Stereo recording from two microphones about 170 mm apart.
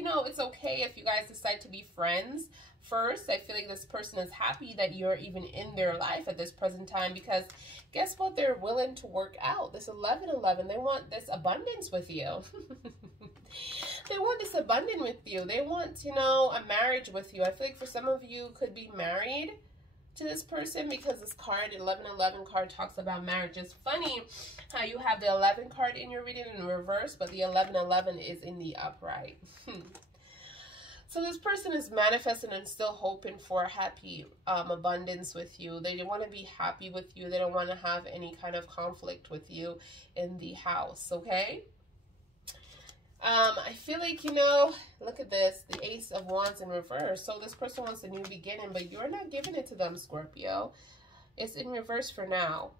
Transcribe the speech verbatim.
You know, it's okay if you guys decide to be friends. First, I feel like this person is happy that you're even in their life at this present time, because guess what? They're willing to work out. This eleven eleven, they want this abundance with you. They want this abundance with you. They want, you know, a marriage with you. I feel like for some of you could be married to this person, because this card, eleven eleven card, talks about marriage. It's funny how you have the eleven card in your reading in reverse, but the eleven eleven is in the upright. So this person is manifesting and still hoping for happy um, abundance with you. They want to be happy with you. They don't want to have any kind of conflict with you in the house, okay? Um, I feel like, you know, look at this, the Ace of Wands in reverse. So this person wants a new beginning, but you're not giving it to them, Scorpio. It's in reverse for now.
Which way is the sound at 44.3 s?
30° right (ahead or behind).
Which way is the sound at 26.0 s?
25° right (ahead or behind).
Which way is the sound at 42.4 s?
30° right (ahead or behind).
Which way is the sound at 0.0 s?
25° right (ahead or behind).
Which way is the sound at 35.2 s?
25° right (ahead or behind).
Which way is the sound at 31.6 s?
25° right (ahead or behind).